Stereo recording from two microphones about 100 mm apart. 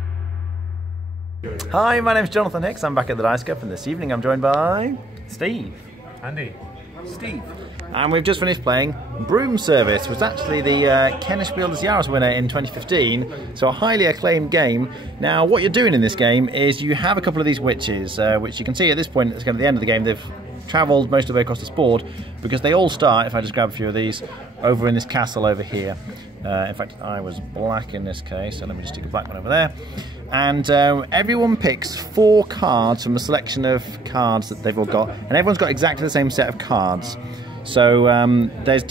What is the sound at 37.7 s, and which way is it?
Speech, 55° right (ahead or behind).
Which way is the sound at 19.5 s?
50° right (ahead or behind).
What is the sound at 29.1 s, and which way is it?
A man's voice, 40° right (ahead or behind).